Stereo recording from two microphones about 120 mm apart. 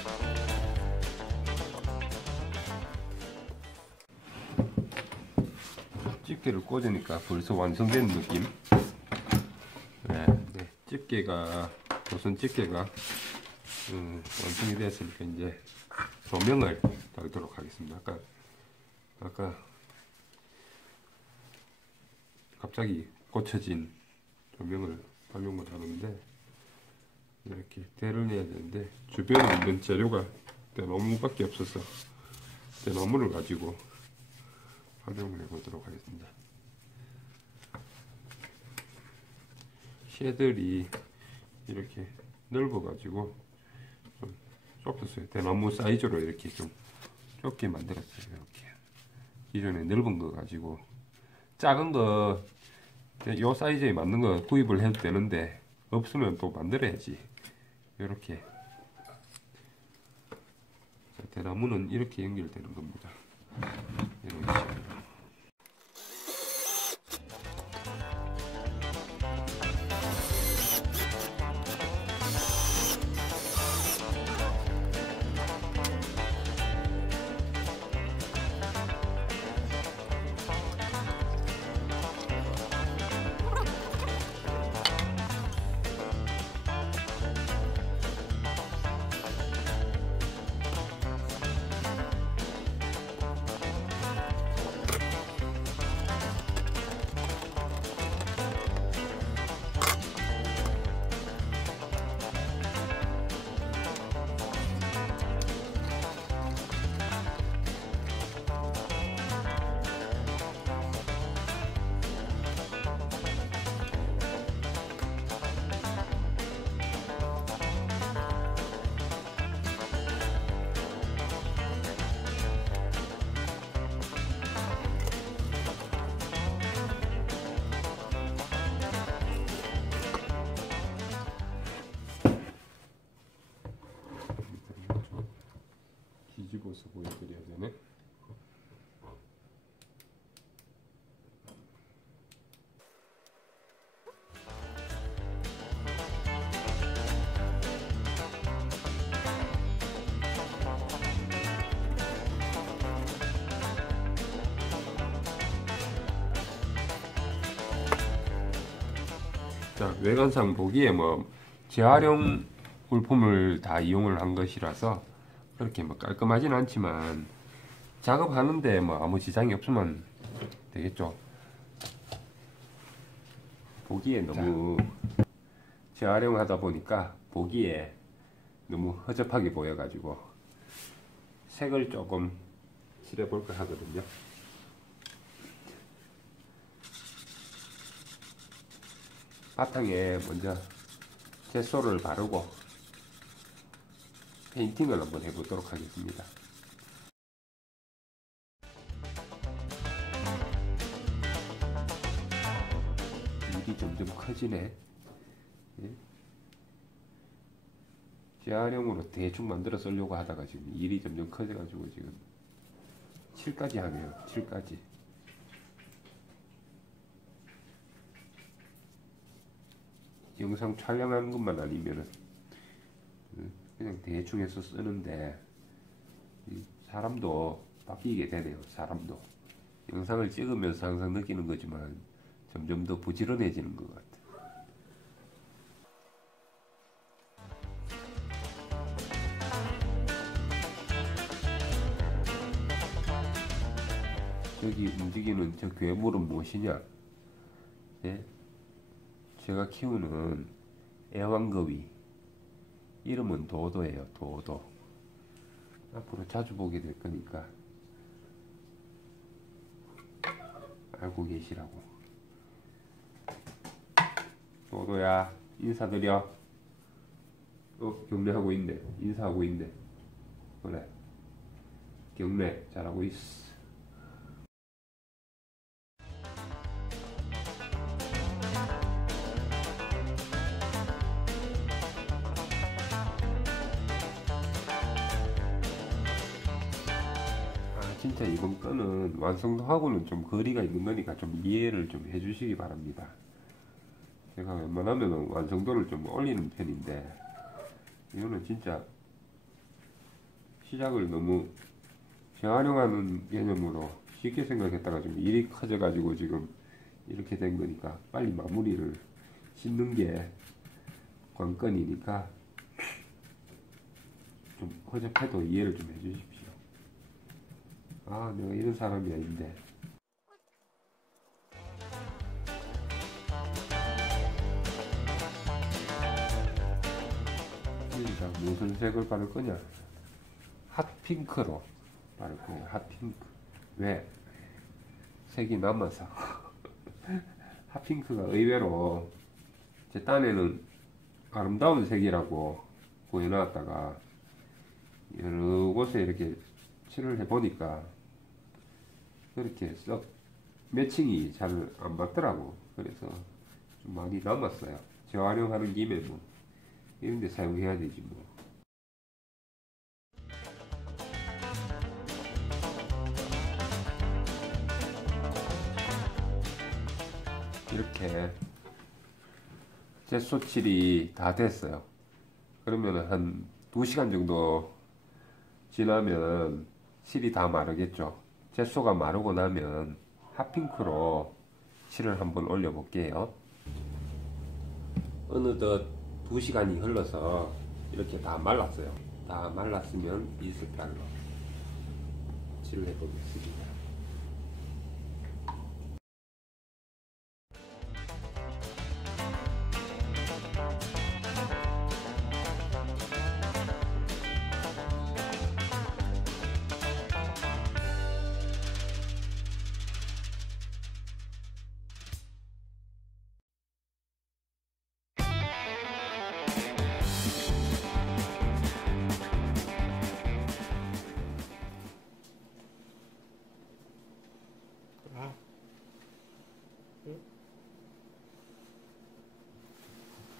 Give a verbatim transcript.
집게를 꽂으니까 벌써 완성된 느낌. 네, 네. 집게가 조선 집게가 음, 완성이 됐으니까 이제 조명을 달도록 하겠습니다. 아까 아까 갑자기 고쳐진 조명을 활용 못 하는데 이렇게 대를 내야 되는데 주변에 있는 재료가 대나무밖에 없어서 대나무를 가지고 활용을 해보도록 하겠습니다. 쉐들이 이렇게 넓어 가지고 좀 좁았어요. 대나무 사이즈로 이렇게 좀 좁게 만들었어요. 이렇게 기존에 넓은 거 가지고 작은 거 요 사이즈에 맞는 거 구입을 해도 되는데 없으면 또 만들어야지. 이렇게 대나무는 이렇게 연결되는 겁니다. 이런 식으로. 뒤집어서 보여드려야 되네. 자, 외관상 보기에 뭐 재활용 물품을 다 이용을 한 것이라서 그렇게 뭐 깔끔하진 않지만 작업하는데 뭐 아무 지장이 없으면 되겠죠. 보기에 너무 재활용하다 보니까 보기에 너무 허접하게 보여가지고 색을 조금 칠해볼까 하거든요. 바탕에 먼저 젯소를 바르고 페인팅을 한번 해보도록 하겠습니다. 일이 점점 커지네. 예? 재활용으로 대충 만들어 쓰려고 하다가 지금 일이 점점 커져가지고 지금 칠까지 하네요. 칠까지. 영상 촬영하는 것만 아니면은 그냥 대충 해서 쓰는데 사람도 바뀌게 되네요. 사람도 영상을 찍으면서 항상 느끼는 거지만 점점 더 부지런해지는 것 같아요. 여기 움직이는 저 괴물은 무엇이냐? 네? 제가 키우는 애완거위, 이름은 도도예요. 도도. 앞으로 자주 보게 될 거니까 알고 계시라고. 도도야, 인사드려. 어, 경례하고 있네. 인사하고 있네. 그래, 경례 잘하고 있어. 진짜 이번 거는 완성도하고는 좀 거리가 있는 거니까 좀 이해를 좀 해주시기 바랍니다. 제가 웬만하면 완성도를 좀 올리는 편인데 이거는 진짜 시작을 너무 재활용하는 개념으로 쉽게 생각했다가 좀 일이 커져가지고 지금 이렇게 된 거니까 빨리 마무리를 짓는 게 관건이니까 좀 허접해도 이해를 좀 해주십시오. 아, 내가 이런 사람이 아닌데. 자, 무슨 색을 바를 거냐? 핫핑크로 바를 거예요. 핫핑크. 왜? 색이 남아서. 핫핑크가 의외로 제 딴에는 아름다운 색이라고 보여놨다가 여러 곳에 이렇게 칠을 해보니까 그렇게 썩 매칭이 잘 안 맞더라고. 그래서 좀 많이 남았어요. 재활용하는 김에 뭐 이런 데 사용해야 되지 뭐. 이렇게 젯소칠이 다 됐어요. 그러면 한 두 시간 정도 지나면 칠이 다 마르겠죠. 젯소가 마르고 나면 핫핑크로 칠을 한번 올려 볼게요. 어느덧 두 시간이 흘러서 이렇게 다 말랐어요. 다 말랐으면 이 색깔로 칠을 해보겠습니다.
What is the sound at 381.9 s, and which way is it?
Speech, 25° left (ahead or behind).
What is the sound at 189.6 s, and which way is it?
Speech, 30° left (ahead or behind).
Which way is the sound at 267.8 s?
20° left (ahead or behind).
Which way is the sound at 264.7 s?
25° left (ahead or behind).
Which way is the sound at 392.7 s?
45° right (ahead or behind).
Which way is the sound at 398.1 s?
Centre (ahead or behind).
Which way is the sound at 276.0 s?
Centre (ahead or behind).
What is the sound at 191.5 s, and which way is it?
Speech, 30° left (ahead or behind).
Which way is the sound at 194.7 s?
30° left (ahead or behind).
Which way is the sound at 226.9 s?
25° left (ahead or behind).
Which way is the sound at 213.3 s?
30° left (ahead or behind).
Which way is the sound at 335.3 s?
30° left (ahead or behind).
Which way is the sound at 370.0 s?
30° left (ahead or behind).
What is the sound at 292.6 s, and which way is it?
Speech, 20° left (ahead or behind).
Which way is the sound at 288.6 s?
20° left (ahead or behind).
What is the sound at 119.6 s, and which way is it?
Music, centre (ahead or behind).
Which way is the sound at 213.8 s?
30° left (ahead or behind).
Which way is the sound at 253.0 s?
25° left (ahead or behind).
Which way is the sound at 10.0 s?
5° right (ahead or behind).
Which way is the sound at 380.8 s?
15° left (ahead or behind).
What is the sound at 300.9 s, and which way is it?
Speech, 20° left (ahead or behind).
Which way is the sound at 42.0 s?
15° right (ahead or behind).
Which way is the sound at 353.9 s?
15° left (ahead or behind).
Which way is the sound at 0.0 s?
Centre (ahead or behind).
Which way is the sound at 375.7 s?
25° left (ahead or behind).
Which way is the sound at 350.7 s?
25° left (ahead or behind).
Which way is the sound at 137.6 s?
35° right (ahead or behind).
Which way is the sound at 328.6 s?
25° left (ahead or behind).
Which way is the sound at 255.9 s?
25° left (ahead or behind).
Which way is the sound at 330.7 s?
35° left (ahead or behind).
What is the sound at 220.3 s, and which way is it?
Speech, 30° left (ahead or behind).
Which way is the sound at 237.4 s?
Centre (ahead or behind).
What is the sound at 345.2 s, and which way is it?
Speech, 20° left (ahead or behind).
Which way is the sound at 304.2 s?
15° left (ahead or behind).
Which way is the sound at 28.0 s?
5° right (ahead or behind).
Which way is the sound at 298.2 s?
20° left (ahead or behind).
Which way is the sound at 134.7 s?
30° right (ahead or behind).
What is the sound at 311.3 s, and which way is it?
Speech, 25° left (ahead or behind).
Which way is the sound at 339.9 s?
25° left (ahead or behind).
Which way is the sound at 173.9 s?
30° left (ahead or behind).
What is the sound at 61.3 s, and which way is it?
Speech, 5° right (ahead or behind).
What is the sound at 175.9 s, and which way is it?
Speech, 25° left (ahead or behind).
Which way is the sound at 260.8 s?
20° left (ahead or behind).